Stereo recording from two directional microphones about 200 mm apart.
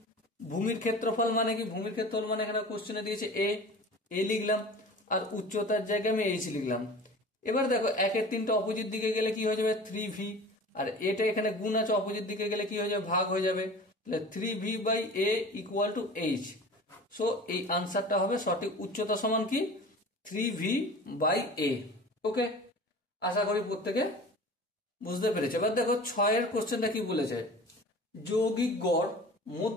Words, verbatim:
ভূমির ক্ষেত্রফল মানে কি, ভূমির ক্ষেত্রফল মানে এখানে কোশ্চেনে দিয়েছে এ, এ লিখলাম, আর উচ্চতার জায়গায় আমি এইচ লিখলাম। এবার দেখো একের তিনটা অপোজিট দিকে গেলে কি হয়ে যাবে থ্রি ভি, আর এটা এখানে গুণ আছে অপোজিট দিকে গেলে কি হয়ে যাবে ভাগ হয়ে যাবে, তাহলে three V by A equal to H. So এই আনসারটা হবে সঠিক, উচ্চতা সমান কি থ্রি ভি বাই এ। ওকে, আশা করি প্রত্যেকে বুঝতে পেরেছে। এবার দেখো ছয়ের কোশ্চেনটা কি বলেছে, যৌগিক গড় মোট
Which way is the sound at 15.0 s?
40° left (ahead or behind).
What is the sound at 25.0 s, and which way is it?
Speech, 45° left (ahead or behind).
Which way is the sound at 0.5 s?
40° left (ahead or behind).